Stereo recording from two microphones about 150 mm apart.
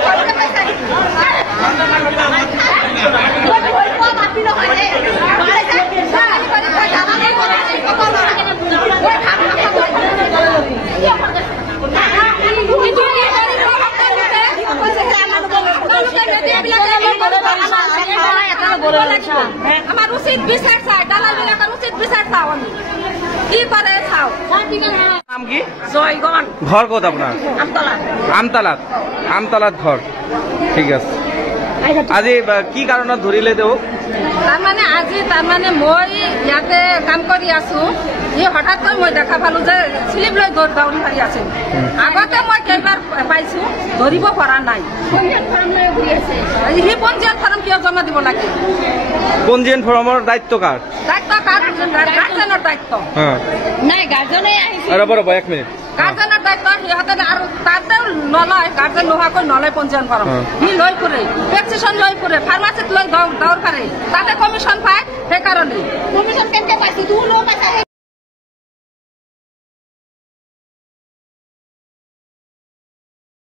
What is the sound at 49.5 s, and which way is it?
A man's voice, 5° right (ahead or behind).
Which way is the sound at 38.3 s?
Centre (ahead or behind).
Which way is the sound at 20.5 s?
35° right (ahead or behind).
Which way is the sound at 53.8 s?
50° left (ahead or behind).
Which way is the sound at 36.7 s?
Centre (ahead or behind).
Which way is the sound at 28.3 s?
5° left (ahead or behind).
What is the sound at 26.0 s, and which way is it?
A woman's voice, 10° right (ahead or behind).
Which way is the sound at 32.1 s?
5° right (ahead or behind).